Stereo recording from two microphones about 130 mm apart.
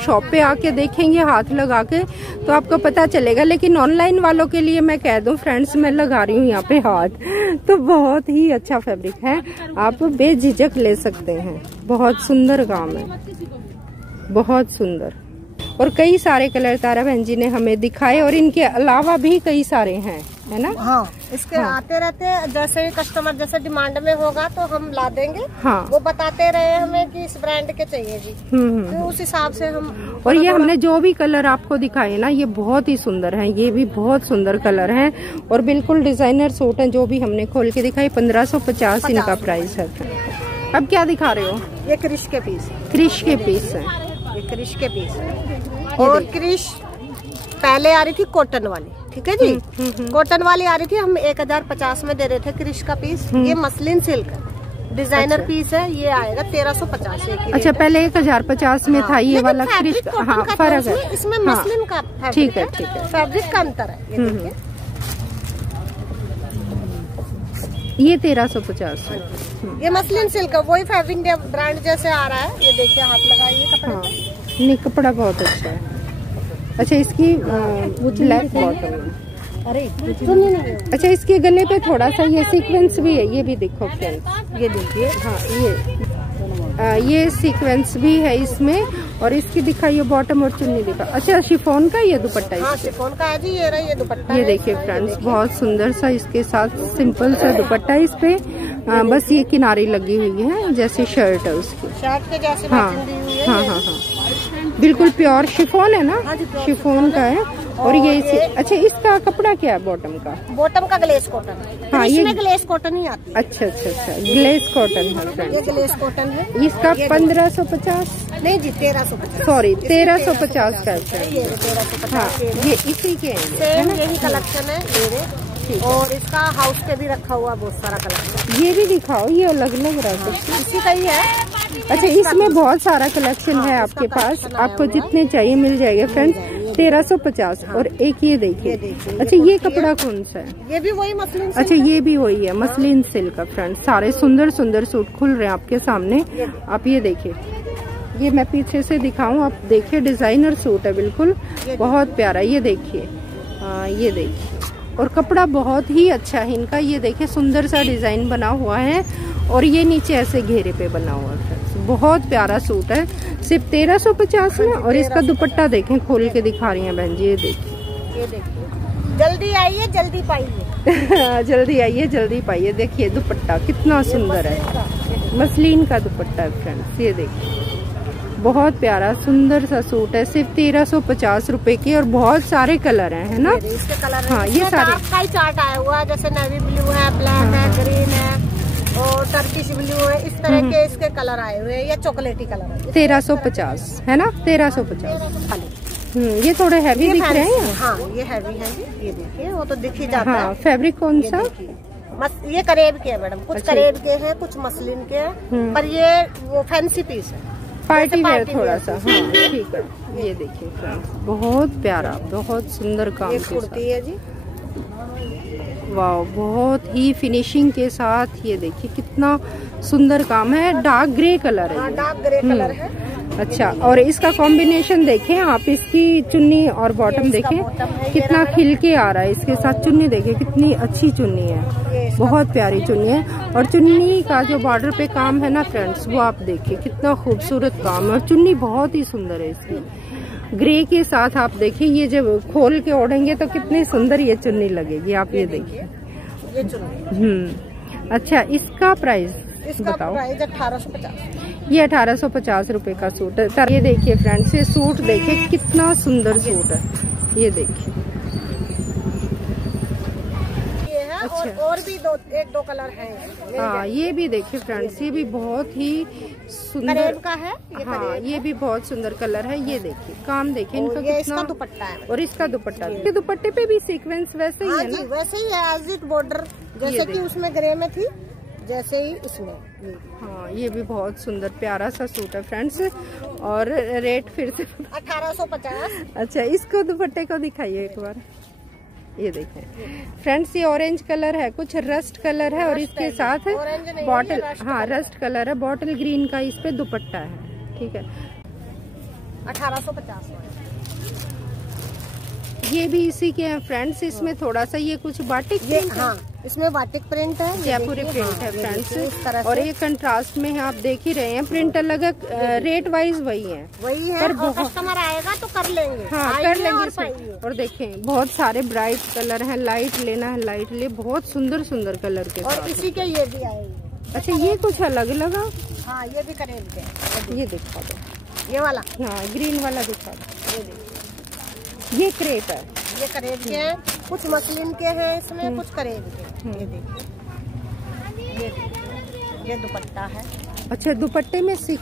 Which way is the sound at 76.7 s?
10° right (ahead or behind).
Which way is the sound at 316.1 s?
10° right (ahead or behind).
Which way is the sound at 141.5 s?
15° right (ahead or behind).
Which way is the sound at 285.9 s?
25° right (ahead or behind).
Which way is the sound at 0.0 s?
Centre (ahead or behind).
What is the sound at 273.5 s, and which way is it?
Speech, 15° right (ahead or behind).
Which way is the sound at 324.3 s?
15° right (ahead or behind).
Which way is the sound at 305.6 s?
25° right (ahead or behind).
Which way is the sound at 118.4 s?
65° right (ahead or behind).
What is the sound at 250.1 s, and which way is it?
Speech, 5° left (ahead or behind).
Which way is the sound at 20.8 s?
20° right (ahead or behind).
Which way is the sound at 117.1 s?
20° right (ahead or behind).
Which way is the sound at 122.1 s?
5° right (ahead or behind).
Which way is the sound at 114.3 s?
15° right (ahead or behind).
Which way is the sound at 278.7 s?
35° right (ahead or behind).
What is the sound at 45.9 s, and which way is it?
A woman's voice, centre (ahead or behind).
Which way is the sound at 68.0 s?
10° right (ahead or behind).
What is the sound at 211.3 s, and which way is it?
Speech, 5° right (ahead or behind).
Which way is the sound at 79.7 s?
55° left (ahead or behind).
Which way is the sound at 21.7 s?
15° left (ahead or behind).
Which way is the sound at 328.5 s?
10° right (ahead or behind).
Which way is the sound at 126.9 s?
20° right (ahead or behind).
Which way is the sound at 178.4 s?
10° right (ahead or behind).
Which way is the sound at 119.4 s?
10° right (ahead or behind).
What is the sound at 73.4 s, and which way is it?
Speech, 25° left (ahead or behind).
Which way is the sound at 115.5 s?
45° right (ahead or behind).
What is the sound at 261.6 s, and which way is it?
Speech, 10° right (ahead or behind).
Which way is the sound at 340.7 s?
15° right (ahead or behind).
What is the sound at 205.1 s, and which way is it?
Speech, 10° right (ahead or behind).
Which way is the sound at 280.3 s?
Centre (ahead or behind).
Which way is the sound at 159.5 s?
Centre (ahead or behind).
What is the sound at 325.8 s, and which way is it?
Speech, 25° right (ahead or behind).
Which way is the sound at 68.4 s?
10° right (ahead or behind).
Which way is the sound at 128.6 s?
15° right (ahead or behind).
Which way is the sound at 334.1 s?
25° right (ahead or behind).